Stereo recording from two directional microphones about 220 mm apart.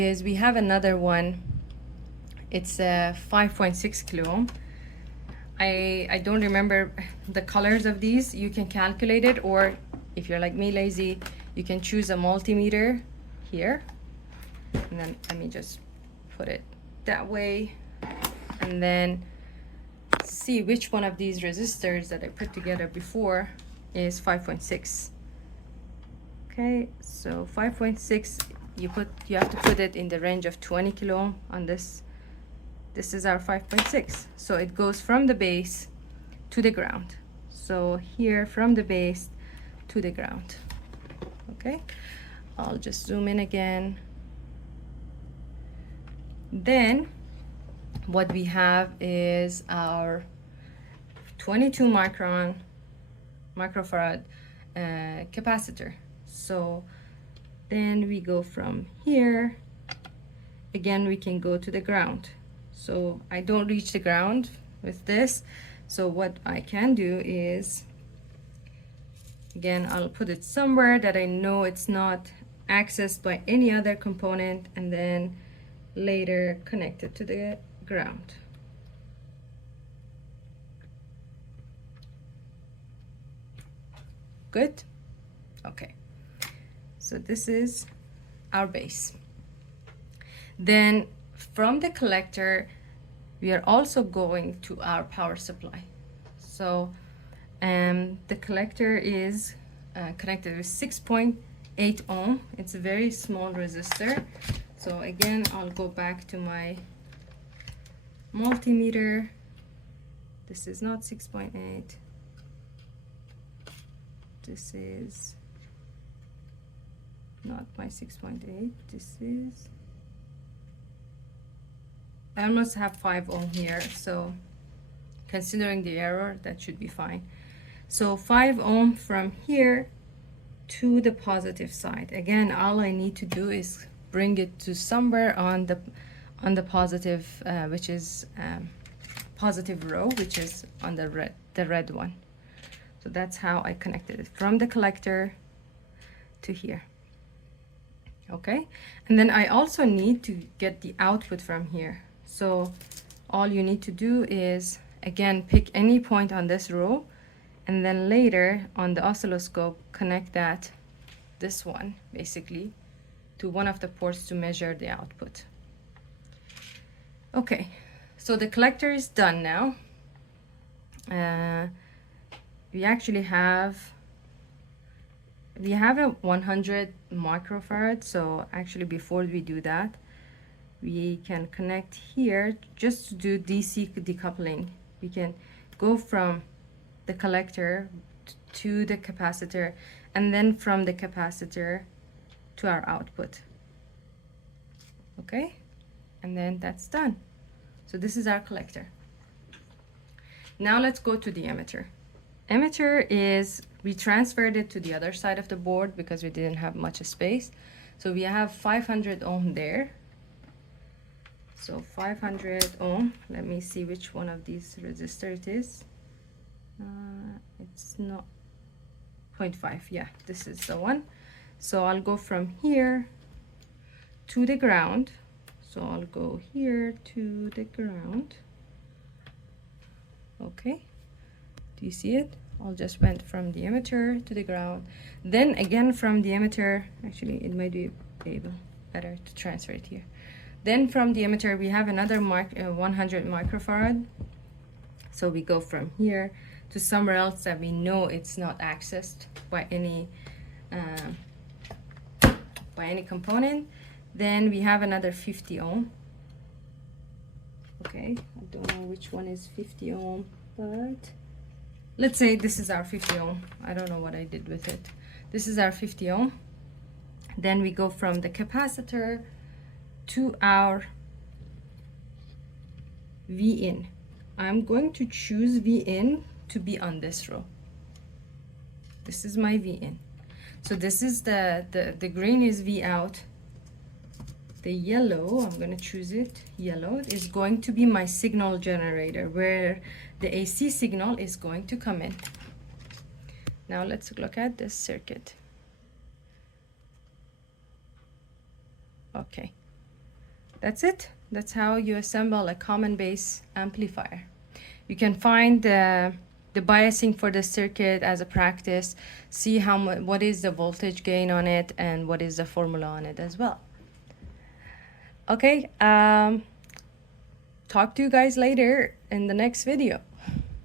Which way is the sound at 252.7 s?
50° right (ahead or behind).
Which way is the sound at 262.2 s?
50° right (ahead or behind).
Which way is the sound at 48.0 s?
45° right (ahead or behind).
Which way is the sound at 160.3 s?
45° right (ahead or behind).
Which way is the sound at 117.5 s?
50° right (ahead or behind).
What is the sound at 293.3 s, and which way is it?
Speech, 45° right (ahead or behind).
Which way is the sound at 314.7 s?
40° right (ahead or behind).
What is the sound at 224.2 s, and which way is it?
Speech, 50° right (ahead or behind).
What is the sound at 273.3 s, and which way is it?
Speech, 50° right (ahead or behind).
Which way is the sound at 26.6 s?
50° right (ahead or behind).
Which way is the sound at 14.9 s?
45° right (ahead or behind).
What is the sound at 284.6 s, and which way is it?
Speech, 50° right (ahead or behind).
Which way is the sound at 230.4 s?
45° right (ahead or behind).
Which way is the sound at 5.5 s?
45° right (ahead or behind).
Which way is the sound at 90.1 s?
50° right (ahead or behind).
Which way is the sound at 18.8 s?
45° right (ahead or behind).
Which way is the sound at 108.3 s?
55° right (ahead or behind).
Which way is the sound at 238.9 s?
45° right (ahead or behind).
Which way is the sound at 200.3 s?
45° right (ahead or behind).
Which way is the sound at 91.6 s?
45° right (ahead or behind).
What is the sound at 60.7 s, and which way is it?
Speech, 50° right (ahead or behind).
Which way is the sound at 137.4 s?
45° right (ahead or behind).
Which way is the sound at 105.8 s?
50° right (ahead or behind).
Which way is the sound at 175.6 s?
50° right (ahead or behind).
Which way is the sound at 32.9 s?
50° right (ahead or behind).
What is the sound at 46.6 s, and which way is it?
Speech, 50° right (ahead or behind).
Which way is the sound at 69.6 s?
50° right (ahead or behind).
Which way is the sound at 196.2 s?
45° right (ahead or behind).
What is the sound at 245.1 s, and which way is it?
A woman's voice, 50° right (ahead or behind).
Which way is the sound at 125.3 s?
45° right (ahead or behind).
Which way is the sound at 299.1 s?
40° right (ahead or behind).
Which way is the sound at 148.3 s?
45° right (ahead or behind).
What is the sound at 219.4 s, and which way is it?
Speech, 50° right (ahead or behind).